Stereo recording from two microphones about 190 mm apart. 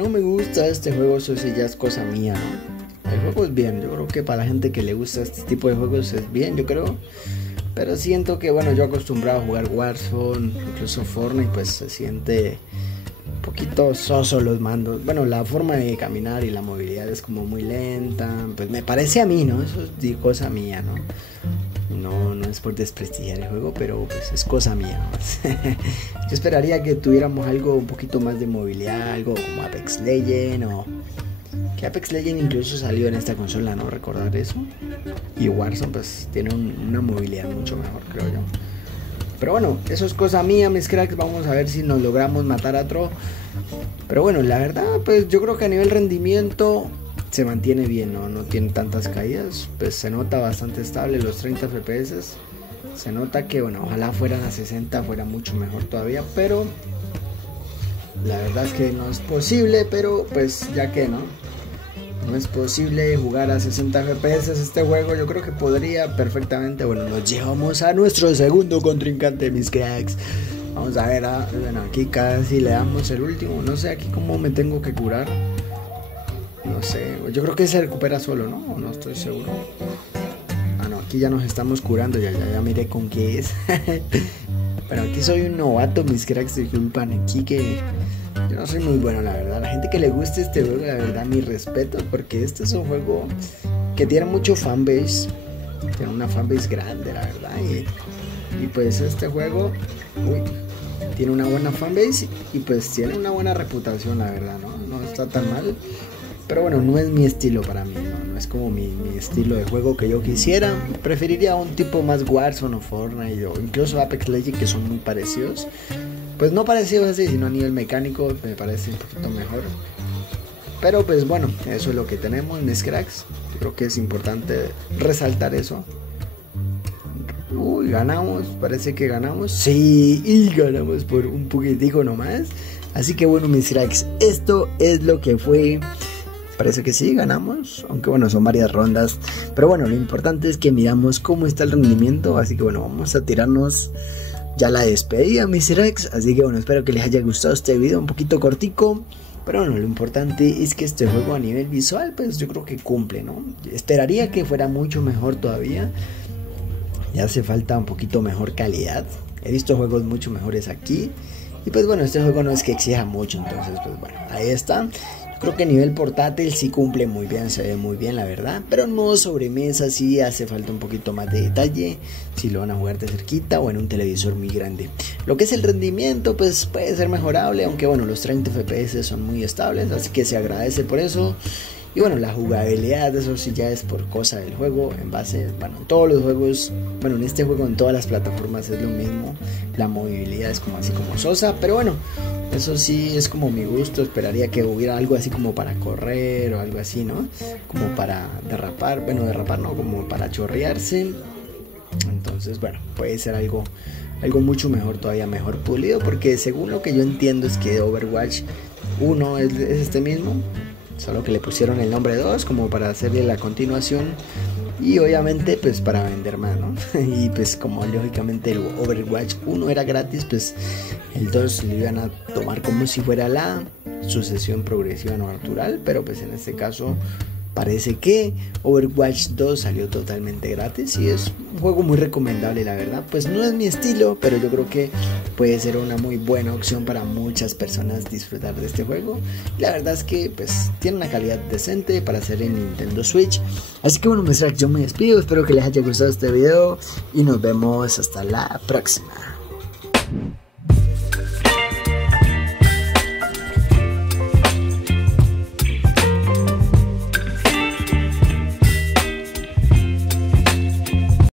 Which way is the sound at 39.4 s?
55° left (ahead or behind).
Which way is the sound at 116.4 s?
45° left (ahead or behind).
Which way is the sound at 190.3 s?
50° left (ahead or behind).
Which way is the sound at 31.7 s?
45° left (ahead or behind).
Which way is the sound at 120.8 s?
50° left (ahead or behind).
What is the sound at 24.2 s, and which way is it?
Speech, 45° left (ahead or behind).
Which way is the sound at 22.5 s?
45° left (ahead or behind).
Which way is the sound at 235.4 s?
50° left (ahead or behind).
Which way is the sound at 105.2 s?
50° left (ahead or behind).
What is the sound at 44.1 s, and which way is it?
Speech, 50° left (ahead or behind).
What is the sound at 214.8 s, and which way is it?
Speech, 50° left (ahead or behind).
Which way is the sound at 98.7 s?
55° left (ahead or behind).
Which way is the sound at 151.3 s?
45° left (ahead or behind).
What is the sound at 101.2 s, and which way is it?
Speech, 55° left (ahead or behind).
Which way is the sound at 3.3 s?
45° left (ahead or behind).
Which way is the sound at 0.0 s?
50° left (ahead or behind).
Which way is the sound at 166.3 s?
45° left (ahead or behind).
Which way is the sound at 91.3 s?
50° left (ahead or behind).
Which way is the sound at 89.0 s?
50° left (ahead or behind).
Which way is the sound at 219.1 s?
45° left (ahead or behind).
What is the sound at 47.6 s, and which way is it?
Speech, 50° left (ahead or behind).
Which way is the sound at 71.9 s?
50° left (ahead or behind).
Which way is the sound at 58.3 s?
55° left (ahead or behind).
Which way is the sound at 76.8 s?
50° left (ahead or behind).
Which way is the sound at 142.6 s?
35° left (ahead or behind).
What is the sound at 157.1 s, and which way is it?
Speech, 45° left (ahead or behind).